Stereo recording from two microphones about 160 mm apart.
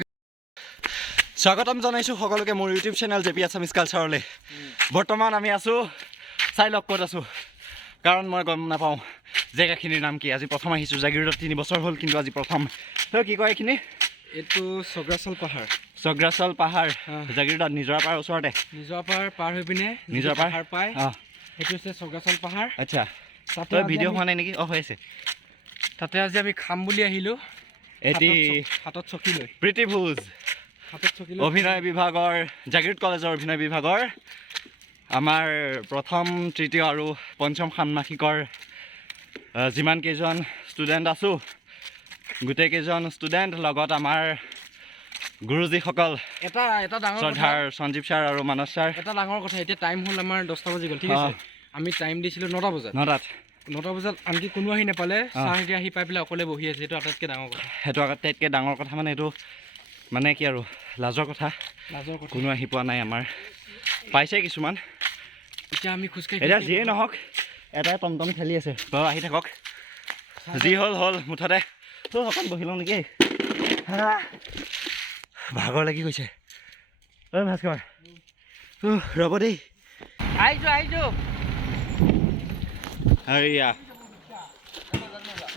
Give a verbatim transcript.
স্বাগতম জনাইছোঁ সকলোকে মোৰ YouTube channel J P Assamese কালচাৰলৈ। বৰ্তমান আমি আছোঁ চাই লওক ক'ত আছোঁ, কাৰণ মই গম নাপাওঁ জেগাখিনিৰ নাম কি। আজি প্ৰথম আহিছোঁ, জাগিৰোডত তিনি বছৰ হ'ল, কিন্তু আজি প্ৰথম। কি কয় এইখিনি? এইটো চগ্ৰাচল পাহাৰ। চগ্ৰাচল পাহাৰ জাগিৰোডত নিজৰা পাহাৰ ওচৰতে। নিজৰা পাহাৰ পাৰ হৈ পিনে নিজৰা পাহাৰ পায়, সেইটো হৈছে চগ্ৰাচল পাহাৰ। আচ্ছা, তাতে ভিডিঅ' হোৱা নাই নেকি? অঁ, হৈ আছে। তাতে আজি আমি খাম বুলি আহিলোঁ। এটি হাতত চকী লৈ প্ৰীতি ভোজ অভিনয় বিভাগৰ, জাগিৰোড কলেজৰ অভিনয় বিভাগৰ আমাৰ প্ৰথম, তৃতীয় আৰু পঞ্চম ষান্মাসিকৰ যিমান কেইজন ষ্টুডেণ্ট আছোঁ, গোটেইকেইজন ষ্টুডেণ্ট লগত আমাৰ গুৰুজীসকল, এটা এটা ডাঙৰ শ্ৰদ্ধাৰ সঞ্জীৱ ছাৰ আৰু মানস ছাৰ। এটা ডাঙৰ কথা, এতিয়া টাইম হ'ল আমাৰ দহটা বাজি গ'ল, ঠিক আছে। আমি টাইম দিছিলোঁ নটা বজাত। নটাত নটা বজাত আনকি কোনো আহি নাপালে, ছাৰহঁতে আহি পাই পেলাই অকলে বহি আছে। সেইটো আটাইতকৈ ডাঙৰ কথা। সেইটো আটাইতকৈ ডাঙৰ কথা, মানে এইটো মানে কি আৰু লাজৰ কথা। লাজৰ কথা, কোনো আহি পোৱা নাই আমাৰ, পাইছে কিছুমান। এতিয়া আমি খোজকাঢ়ি, এতিয়া যিয়েই নহওক এটাই টমটম খেলি আছে, বাৰু আহি থাকক। যি হ'ল হ'ল, মুঠতে তো অকণ বহি লওঁ নেকি? ভাগৰ লাগি গৈছে। ঐ ভাস্কৰ, ৰ'ব দেই, আহিছোঁ আহিছোঁ। এইয়া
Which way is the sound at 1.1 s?
5° right (ahead or behind).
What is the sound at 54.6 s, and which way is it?
Speech, 35° left (ahead or behind).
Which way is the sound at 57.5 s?
10° right (ahead or behind).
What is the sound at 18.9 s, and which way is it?
Speech, 35° left (ahead or behind).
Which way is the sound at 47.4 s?
5° right (ahead or behind).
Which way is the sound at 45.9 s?
Centre (ahead or behind).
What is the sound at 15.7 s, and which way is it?
Speech, 10° right (ahead or behind).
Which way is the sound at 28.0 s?
25° right (ahead or behind).